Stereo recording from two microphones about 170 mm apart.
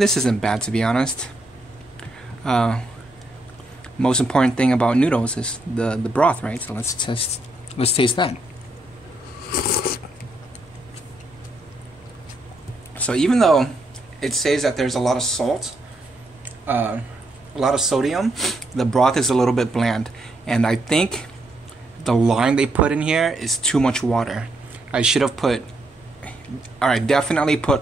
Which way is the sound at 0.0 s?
5° left (ahead or behind).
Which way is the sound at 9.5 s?
60° left (ahead or behind).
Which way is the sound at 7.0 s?
30° left (ahead or behind).